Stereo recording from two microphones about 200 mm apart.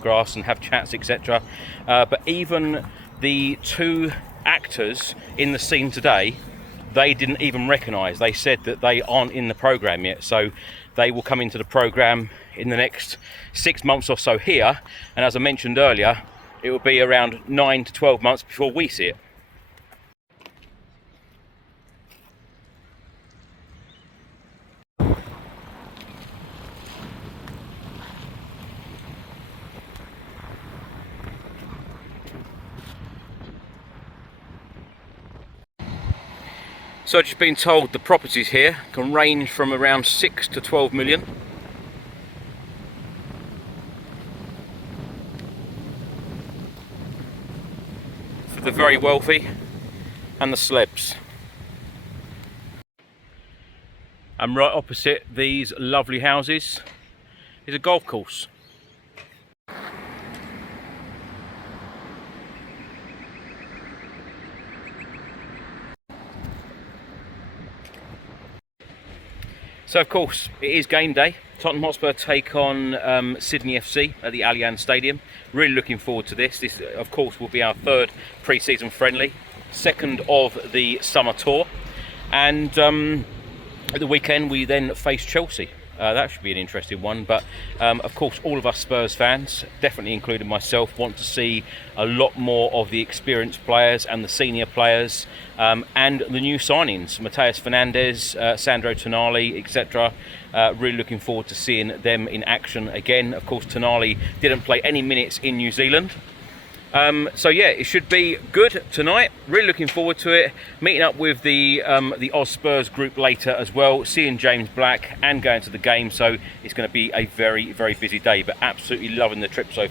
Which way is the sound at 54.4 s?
5° right (ahead or behind).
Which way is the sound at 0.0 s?
Centre (ahead or behind).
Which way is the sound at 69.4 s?
5° right (ahead or behind).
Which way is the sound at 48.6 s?
5° right (ahead or behind).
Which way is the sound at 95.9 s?
5° right (ahead or behind).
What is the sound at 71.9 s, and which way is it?
Speech, 10° right (ahead or behind).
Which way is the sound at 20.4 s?
35° left (ahead or behind).